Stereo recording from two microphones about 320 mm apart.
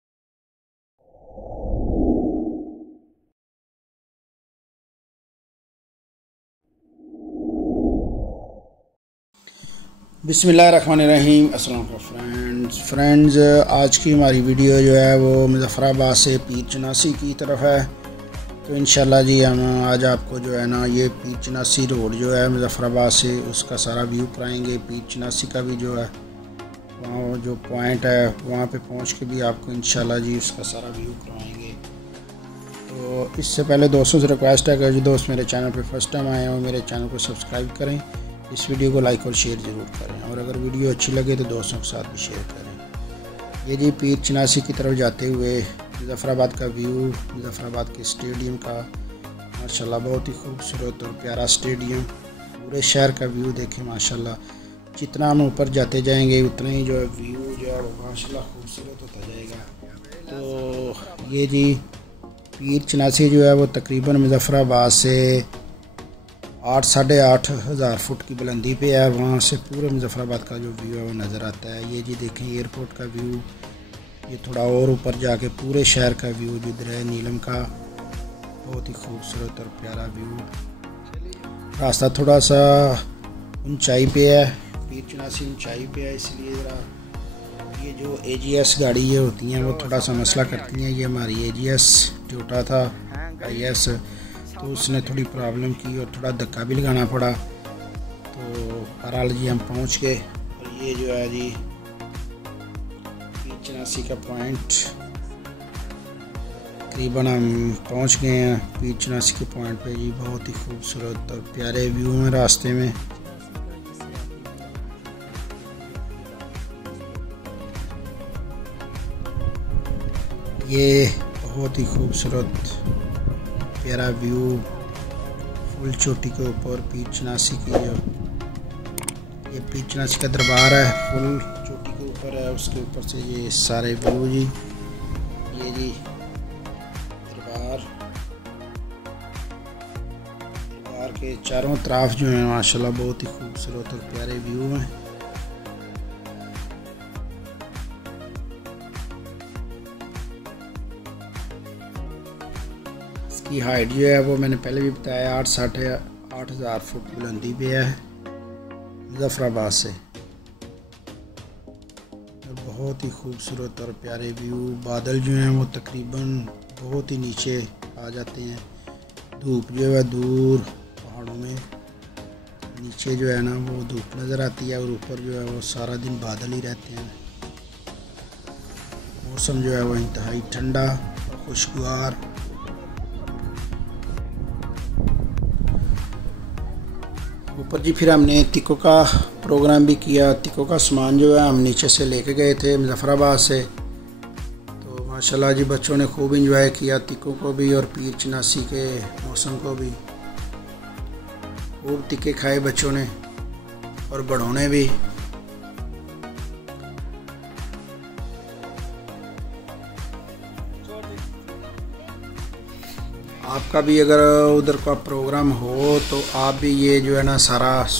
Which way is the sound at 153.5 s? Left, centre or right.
Centre.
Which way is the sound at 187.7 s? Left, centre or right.
Centre.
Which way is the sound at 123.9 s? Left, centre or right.
Centre.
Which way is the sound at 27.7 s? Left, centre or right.
Centre.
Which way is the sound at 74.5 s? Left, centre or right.
Centre.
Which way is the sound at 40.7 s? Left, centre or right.
Centre.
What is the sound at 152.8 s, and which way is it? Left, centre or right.
Music, centre.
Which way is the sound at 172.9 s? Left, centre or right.
Centre.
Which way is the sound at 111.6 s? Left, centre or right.
Centre.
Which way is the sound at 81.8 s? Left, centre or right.
Centre.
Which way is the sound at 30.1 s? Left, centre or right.
Centre.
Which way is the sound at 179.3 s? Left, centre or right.
Centre.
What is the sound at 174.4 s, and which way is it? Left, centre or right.
Speech, centre.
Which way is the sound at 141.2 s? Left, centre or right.
Centre.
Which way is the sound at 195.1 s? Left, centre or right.
Centre.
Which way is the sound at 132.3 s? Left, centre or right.
Centre.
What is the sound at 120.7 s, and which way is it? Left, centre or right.
Speech, centre.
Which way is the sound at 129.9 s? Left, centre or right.
Centre.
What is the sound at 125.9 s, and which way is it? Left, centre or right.
Speech, centre.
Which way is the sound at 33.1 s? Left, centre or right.
Centre.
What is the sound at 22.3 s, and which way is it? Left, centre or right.
Speech, centre.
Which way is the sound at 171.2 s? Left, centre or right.
Centre.